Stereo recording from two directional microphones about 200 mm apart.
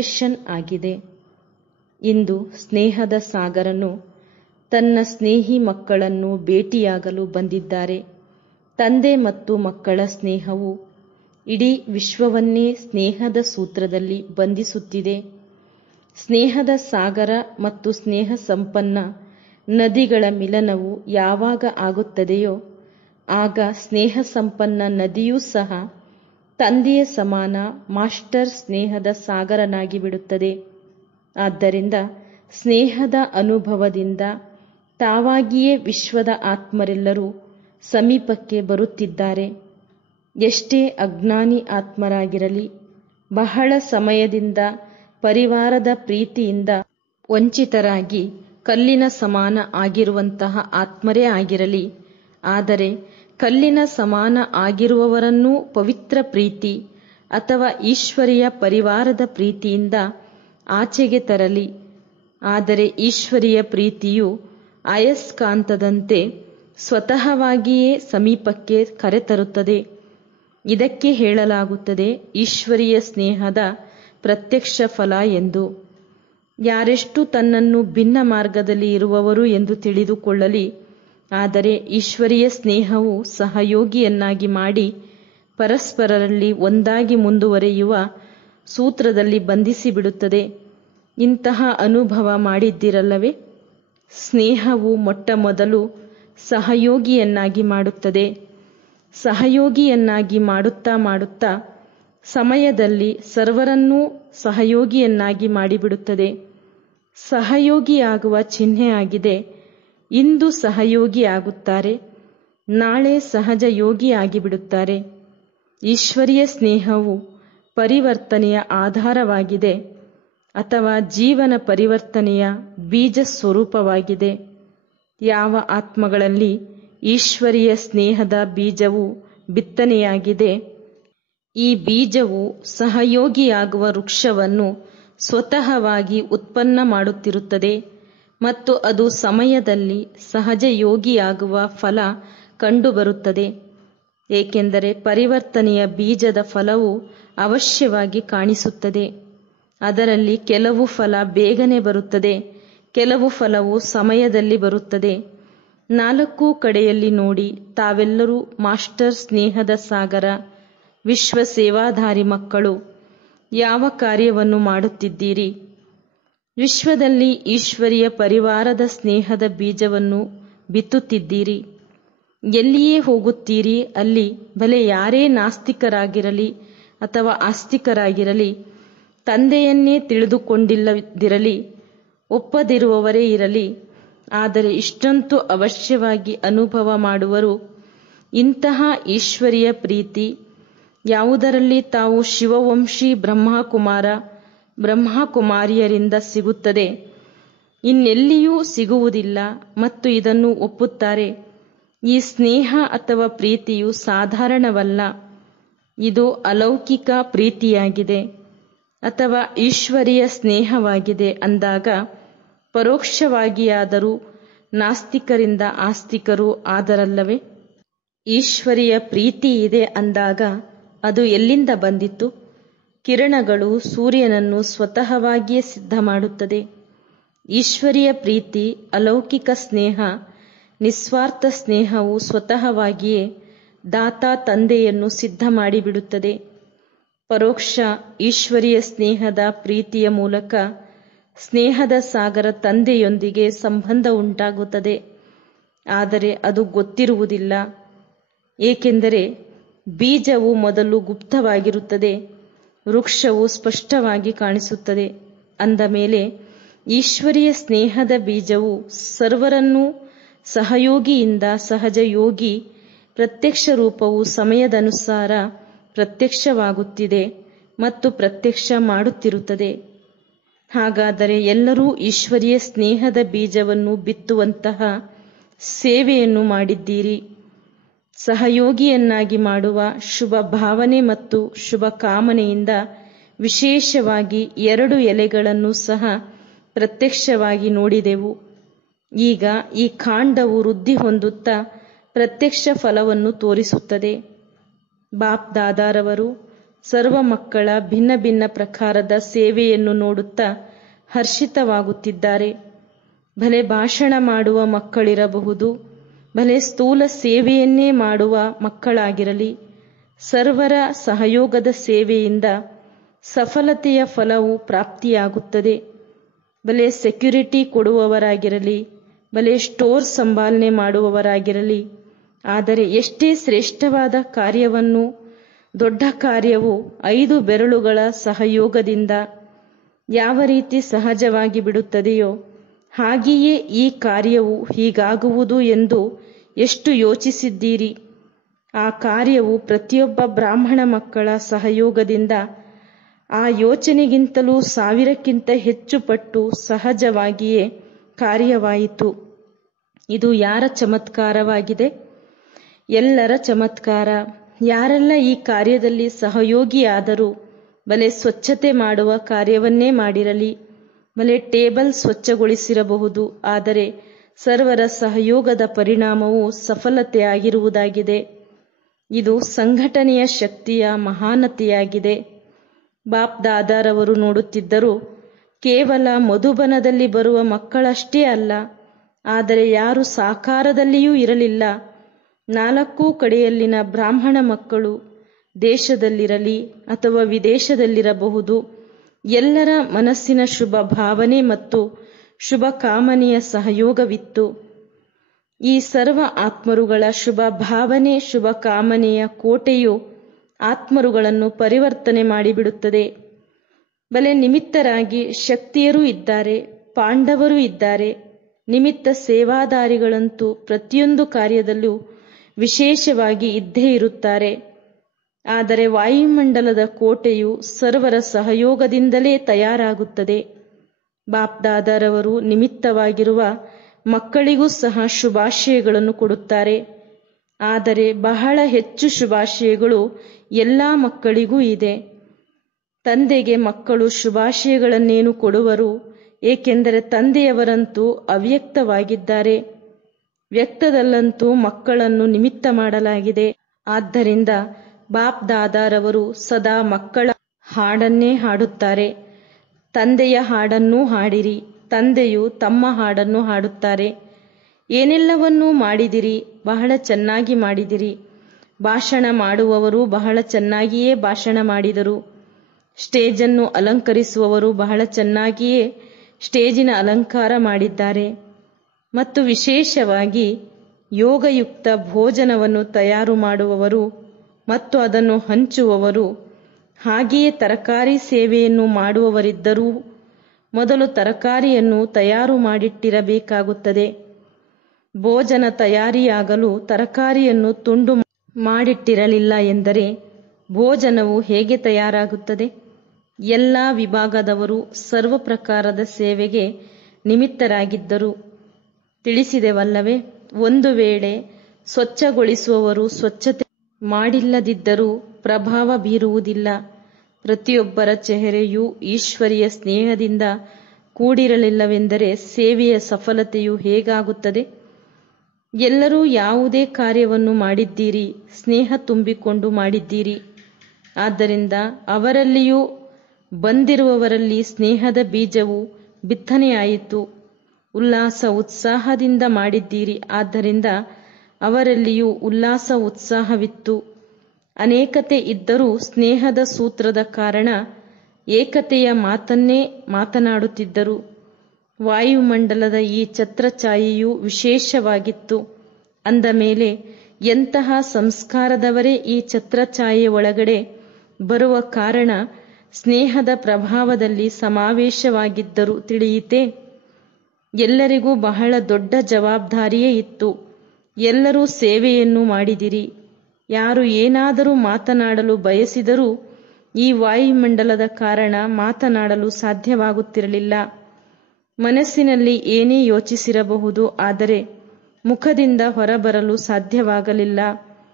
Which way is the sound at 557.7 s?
50° right (ahead or behind).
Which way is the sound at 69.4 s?
50° right (ahead or behind).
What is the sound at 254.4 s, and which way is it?
A woman's voice, 50° right (ahead or behind).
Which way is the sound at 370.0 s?
50° right (ahead or behind).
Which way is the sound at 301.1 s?
50° right (ahead or behind).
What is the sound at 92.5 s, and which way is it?
A woman's voice, 50° right (ahead or behind).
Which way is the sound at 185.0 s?
50° right (ahead or behind).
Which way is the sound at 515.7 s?
50° right (ahead or behind).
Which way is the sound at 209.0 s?
50° right (ahead or behind).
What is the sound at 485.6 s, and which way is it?
A woman's voice, 50° right (ahead or behind).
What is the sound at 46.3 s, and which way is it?
A woman's voice, 40° right (ahead or behind).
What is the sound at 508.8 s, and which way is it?
A woman's voice, 50° right (ahead or behind).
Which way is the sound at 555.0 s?
50° right (ahead or behind).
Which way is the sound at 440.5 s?
50° right (ahead or behind).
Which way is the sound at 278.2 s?
50° right (ahead or behind).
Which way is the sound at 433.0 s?
50° right (ahead or behind).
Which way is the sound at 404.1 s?
45° right (ahead or behind).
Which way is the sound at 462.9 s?
50° right (ahead or behind).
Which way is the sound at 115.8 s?
50° right (ahead or behind).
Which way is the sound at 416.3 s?
45° right (ahead or behind).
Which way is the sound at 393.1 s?
50° right (ahead or behind).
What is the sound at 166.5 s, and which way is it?
A woman's voice, 50° right (ahead or behind).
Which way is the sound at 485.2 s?
50° right (ahead or behind).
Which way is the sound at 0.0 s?
40° right (ahead or behind).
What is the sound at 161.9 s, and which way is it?
A woman's voice, 50° right (ahead or behind).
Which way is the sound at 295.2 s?
50° right (ahead or behind).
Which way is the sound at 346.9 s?
50° right (ahead or behind).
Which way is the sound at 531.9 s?
50° right (ahead or behind).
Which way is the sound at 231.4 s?
50° right (ahead or behind).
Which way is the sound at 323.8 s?
50° right (ahead or behind).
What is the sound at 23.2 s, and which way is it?
A woman's voice, 45° right (ahead or behind).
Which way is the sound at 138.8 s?
50° right (ahead or behind).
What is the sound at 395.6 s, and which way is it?
A woman's voice, 50° right (ahead or behind).